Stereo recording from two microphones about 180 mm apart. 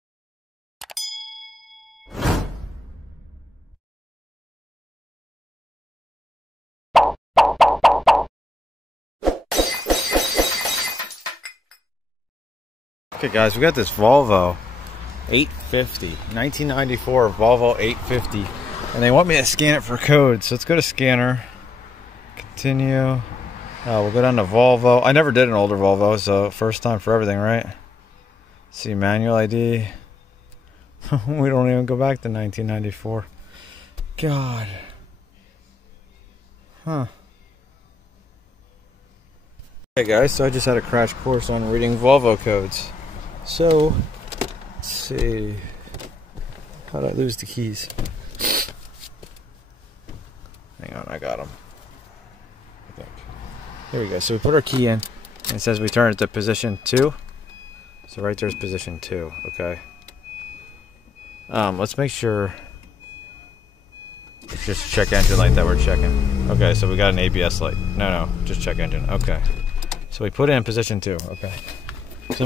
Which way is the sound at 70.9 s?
25° left (ahead or behind).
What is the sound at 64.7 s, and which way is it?
Speech, centre (ahead or behind).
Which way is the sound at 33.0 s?
10° right (ahead or behind).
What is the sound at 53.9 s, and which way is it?
Speech, 35° right (ahead or behind).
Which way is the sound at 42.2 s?
10° left (ahead or behind).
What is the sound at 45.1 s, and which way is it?
Speech, 15° right (ahead or behind).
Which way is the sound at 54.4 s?
30° right (ahead or behind).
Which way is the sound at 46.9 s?
35° right (ahead or behind).